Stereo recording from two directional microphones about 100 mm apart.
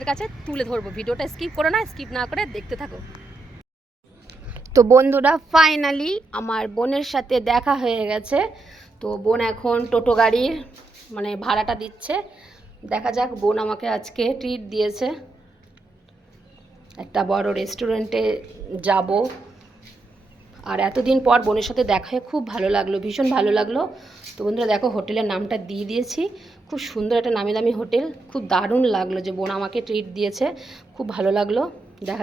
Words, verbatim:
কাছে তুলে ধরবো। ভিডিওটা স্কিপ করো না, স্কিপ না করে দেখতে থাকো। তো বন্ধুরা ফাইনালি আমার বোনের সাথে দেখা হয়ে গেছে। তো বোন এখন টোটো গাড়ির মানে ভাড়াটা দিচ্ছে। দেখা যাক, বোন আমাকে আজকে ট্রিট দিয়েছে, একটা বড় রেস্টুরেন্টে যাব। আর এতদিন পর বোনের সাথে দেখা হয়ে খুব ভালো লাগলো, ভীষণ ভালো লাগলো। তো বন্ধুরা দেখো হোটেলের নামটা দিয়ে দিয়েছি, খুব সুন্দর একটা নামি দামি হোটেল, খুব দারুণ লাগলো যে বোন আমাকে ট্রিট দিয়েছে, খুব ভালো লাগলো। দেখা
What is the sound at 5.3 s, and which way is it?
A woman's voice, 5° right (ahead or behind).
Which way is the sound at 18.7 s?
15° right (ahead or behind).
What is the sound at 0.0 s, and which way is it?
Speech, 10° left (ahead or behind).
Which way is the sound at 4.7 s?
30° right (ahead or behind).